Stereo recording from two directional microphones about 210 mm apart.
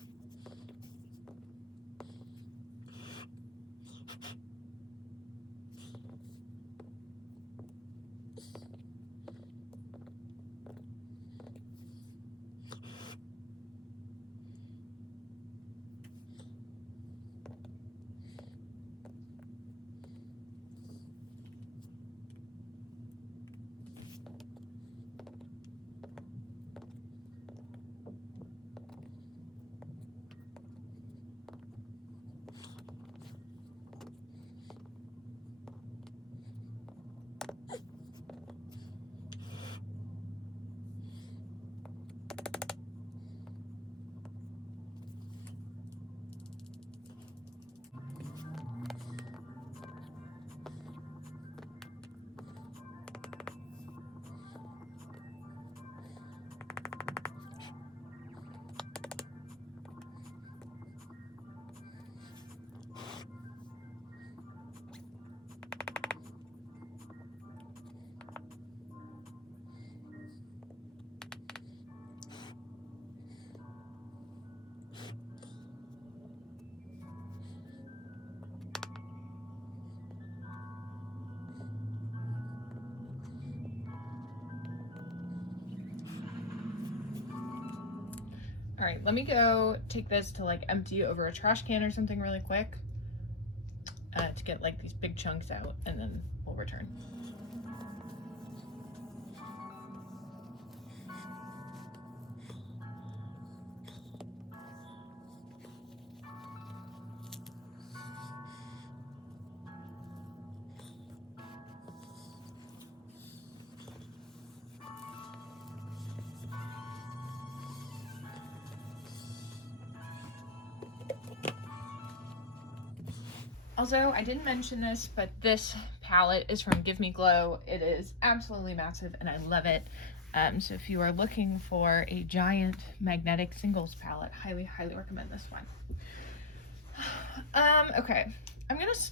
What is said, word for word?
All right, let me go take this to like empty over a trash can or something really quick uh, to get like these big chunks out, and then we'll return. Also, I didn't mention this, but this palette is from Give Me Glow. It is absolutely massive and I love it. Um, so if you are looking for a giant magnetic singles palette, highly, highly recommend this one. Um, okay, I'm gonna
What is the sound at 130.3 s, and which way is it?
Speech, 45° left (ahead or behind).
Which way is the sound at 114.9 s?
25° left (ahead or behind).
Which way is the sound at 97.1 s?
Centre (ahead or behind).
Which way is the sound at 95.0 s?
30° left (ahead or behind).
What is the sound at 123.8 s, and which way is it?
A woman's voice, 30° left (ahead or behind).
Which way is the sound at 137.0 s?
35° left (ahead or behind).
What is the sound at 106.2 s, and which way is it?
Music, centre (ahead or behind).